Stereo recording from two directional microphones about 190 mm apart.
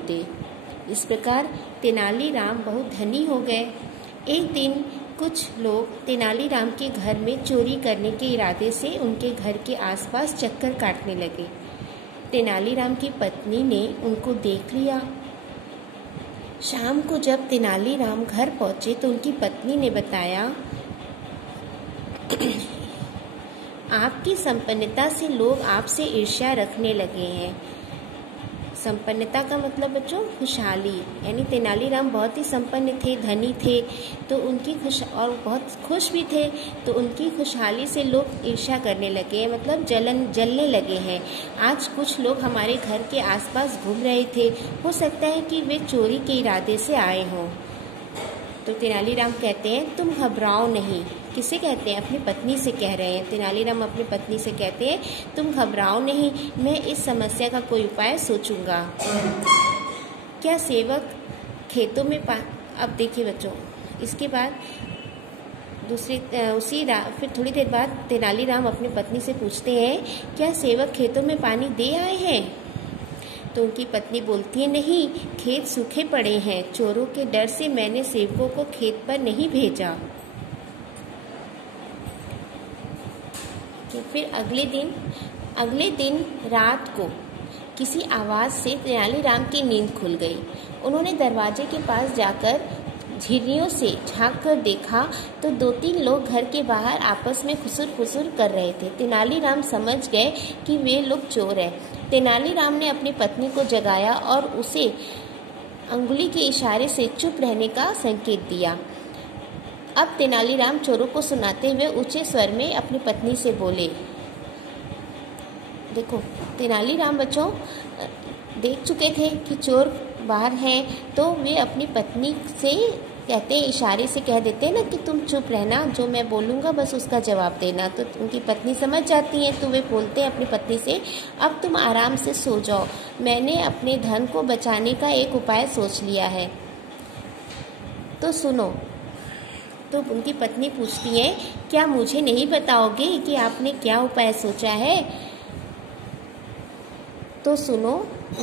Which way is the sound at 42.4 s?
35° right (ahead or behind).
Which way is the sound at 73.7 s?
35° right (ahead or behind).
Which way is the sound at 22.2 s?
30° right (ahead or behind).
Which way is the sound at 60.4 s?
35° right (ahead or behind).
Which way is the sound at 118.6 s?
25° right (ahead or behind).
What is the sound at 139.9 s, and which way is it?
A woman's voice, 35° right (ahead or behind).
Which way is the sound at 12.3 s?
35° right (ahead or behind).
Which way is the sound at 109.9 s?
25° right (ahead or behind).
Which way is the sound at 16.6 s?
35° right (ahead or behind).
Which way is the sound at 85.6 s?
30° right (ahead or behind).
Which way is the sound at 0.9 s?
25° right (ahead or behind).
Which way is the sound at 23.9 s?
35° right (ahead or behind).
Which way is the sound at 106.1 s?
25° right (ahead or behind).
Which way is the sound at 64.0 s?
35° right (ahead or behind).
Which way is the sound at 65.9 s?
35° right (ahead or behind).